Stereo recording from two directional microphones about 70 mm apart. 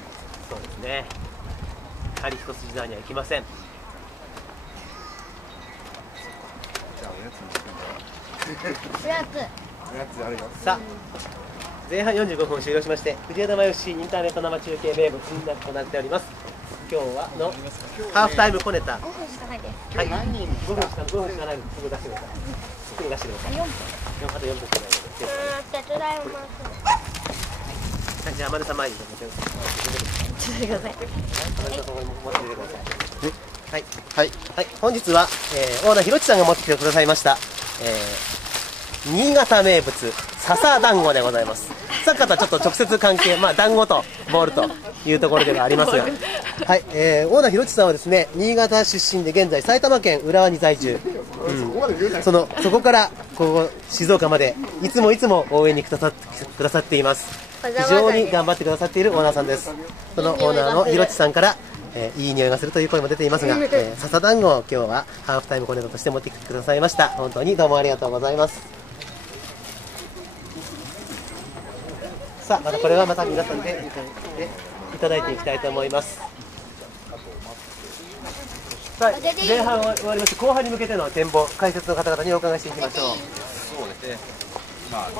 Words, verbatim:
そうですね、やはり一筋縄にはいきません。じゃあおやつにしてみたらおやつおやつあります。さあ前半よんじゅうごふん終了しまして、藤枝マヨシーインターネット生中継名物になっております。今日はのハーフタイム小ネタごふんしかないです。はい、何人ごふんしかごふんしかないです。すぐ出してください。すぐ出してください。よんぷん。あとよんぷんしかないので。手伝いを回す。はい、じゃあ丸さん前に持ってください。ください。丸さんそこに持ってきてください。はいはいはい。本日はオーナーひろちさんが持ってきてくださいました新潟名物笹団子でございます。さっきからちょっと直接関係、まあ団子とボールというところではありますが、はい、えー、大名ひろちさんはですね、新潟出身で現在埼玉県浦和に在住、うん、そのそこからここ静岡までいつもいつも応援にくださってくださっています。非常に頑張ってくださっているオーナーさんです。そのオーナーのひろちさんから、えー、いい匂いがするという声も出ていますが、えー、笹団子を今日はハーフタイムコネタとして持ってきてくださいました。本当にどうもありがとうございます。さあ、またこれはまた皆さんでいただいていきたいと思います。さあ、前半終わりまして後半に向けての展望、解説の方々にお伺いしていきましょう。そうですね。まあ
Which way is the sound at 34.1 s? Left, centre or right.
Left.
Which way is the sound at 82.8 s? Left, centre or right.
Left.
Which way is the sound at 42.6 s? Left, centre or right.
Left.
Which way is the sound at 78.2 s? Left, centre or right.
Left.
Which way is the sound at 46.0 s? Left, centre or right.
Centre.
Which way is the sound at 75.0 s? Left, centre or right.
Left.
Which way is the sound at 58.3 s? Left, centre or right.
Left.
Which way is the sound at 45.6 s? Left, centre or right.
Left.